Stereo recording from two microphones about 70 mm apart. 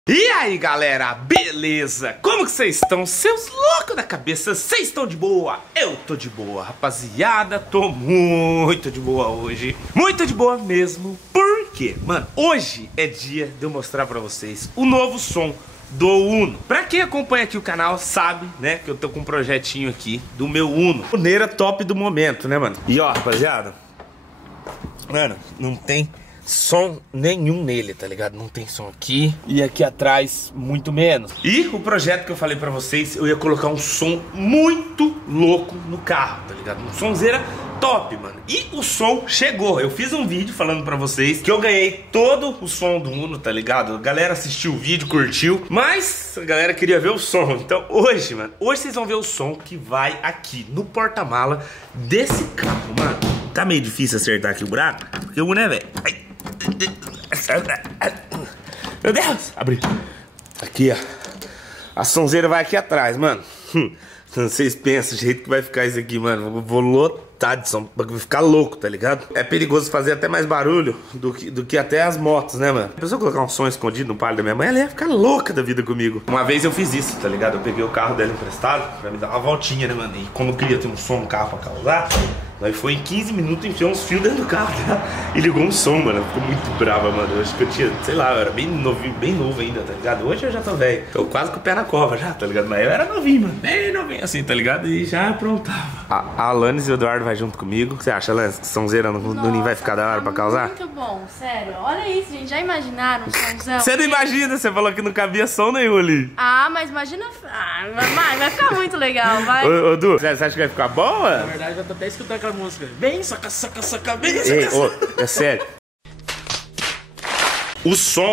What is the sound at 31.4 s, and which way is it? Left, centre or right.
Speech, centre.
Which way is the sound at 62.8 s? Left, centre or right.
Right.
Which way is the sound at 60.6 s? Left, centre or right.
Centre.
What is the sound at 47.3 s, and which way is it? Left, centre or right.
A man's voice, centre.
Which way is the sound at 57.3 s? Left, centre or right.
Centre.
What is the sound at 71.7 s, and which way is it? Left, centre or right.
Speech, centre.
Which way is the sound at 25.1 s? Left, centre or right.
Left.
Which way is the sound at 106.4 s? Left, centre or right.
Centre.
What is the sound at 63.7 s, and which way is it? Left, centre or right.
A man's voice, centre.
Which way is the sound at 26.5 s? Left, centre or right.
Centre.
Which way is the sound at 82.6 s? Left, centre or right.
Centre.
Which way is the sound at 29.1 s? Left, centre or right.
Centre.